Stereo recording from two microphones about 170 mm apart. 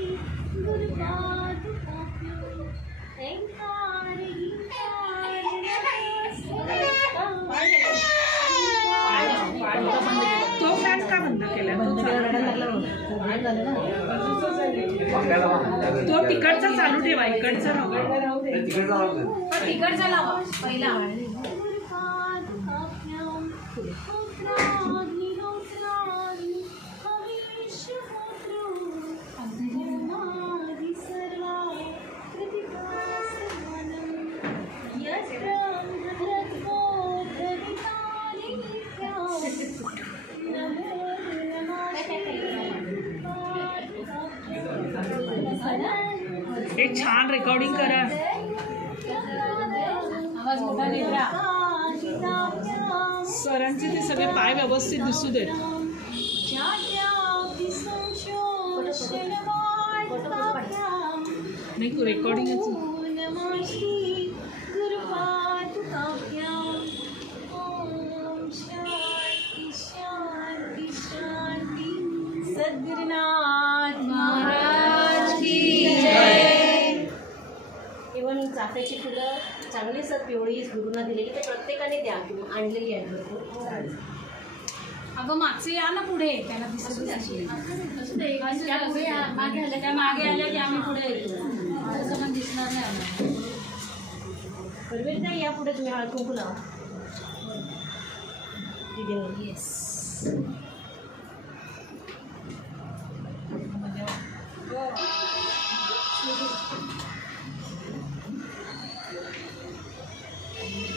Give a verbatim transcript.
तो फॅन का बंद केला? तो तिकडचा चालू ठेवा, इकडचा नको. तिकडचा लावा पहिला. एक छान रेकॉर्डिंग करा. सरांचे ते सगळे पाय व्यवस्थित दिसू देत. नाही तू रेकॉर्डिंगच. सद्गुरुनाथ महाराज की जय. इव्हन चाफ्याची फुलं चांगली असतात, पिवळी गुरुना दिलेली, ते प्रत्येकाने द्या. किंवा आणलेली आहेत. अगं मागचे या ना पुढे, त्याला दिसत पुढे मागे आल्या त्या मागे आल्या की आम्ही पुढे येतो. तसं पण दिसणार नाही आम्हाला. बरोबर त्या या पुढे तुम्ही हळद कुंकू लावा. येस.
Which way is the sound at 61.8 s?
90° left.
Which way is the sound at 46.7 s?
60° left (ahead or behind).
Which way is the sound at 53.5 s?
75° left (ahead or behind).